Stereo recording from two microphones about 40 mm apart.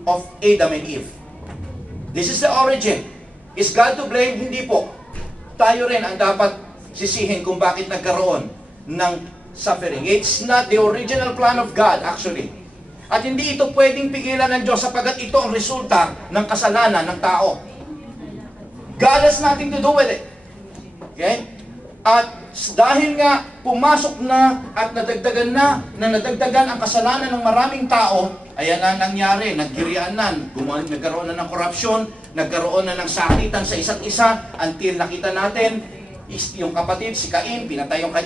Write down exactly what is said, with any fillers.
of Adam and Eve. This is the origin. Is God to blame? Hindi po. Tayo rin ang dapat sisihin kung bakit nagkaroon ng suffering. It's not the original plan of God, actually. At hindi ito pwedeng pigilan ng Diyos sapagkat ito ang resulta ng kasalanan ng tao. God has nothing to do with it. Okay? At dahil nga pumasok na at nadagdagan na, na nadagdagan ang kasalanan ng maraming tao, ayan na nangyari, nagkirian na, gumawa, nagkaroon na ng korupsyon, nagkaroon na ng sakitan sa isa't isa, until nakita natin, is, yung kapatid, si Cain, pinatay yung kanya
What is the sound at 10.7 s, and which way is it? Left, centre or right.
A man's voice, centre.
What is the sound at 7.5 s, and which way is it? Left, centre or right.
Speech, right.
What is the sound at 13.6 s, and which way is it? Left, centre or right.
A man's voice, centre.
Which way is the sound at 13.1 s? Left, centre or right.
Centre.